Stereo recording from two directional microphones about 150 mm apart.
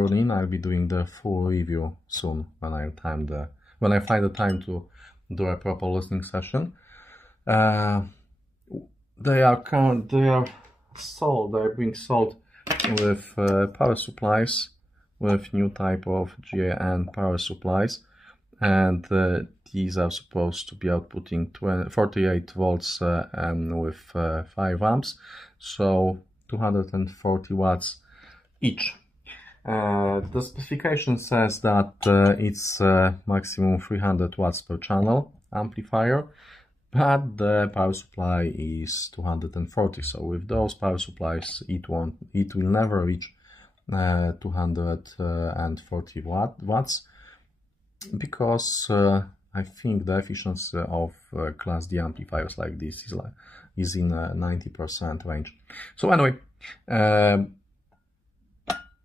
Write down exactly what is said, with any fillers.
I'll be doing the full review soon when I time the when I find the time to do a proper listening session. Uh, they are they are sold. They are being sold with uh, power supplies, with new type of G A N power supplies, and uh, these are supposed to be outputting forty-eight volts uh, and with uh, five amps, so two hundred forty watts each. Uh, the specification says that uh, it's uh, maximum three hundred watts per channel amplifier, but the power supply is two hundred forty, so with those power supplies it won't it will never reach uh, two hundred forty watt, watts, because uh, I think the efficiency of uh, class D amplifiers like this is, like, is in a ninety percent range. So anyway, uh,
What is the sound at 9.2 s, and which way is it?
Speech, 15° left (ahead or behind).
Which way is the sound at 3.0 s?
Centre (ahead or behind).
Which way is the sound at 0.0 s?
20° left (ahead or behind).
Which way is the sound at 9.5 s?
5° right (ahead or behind).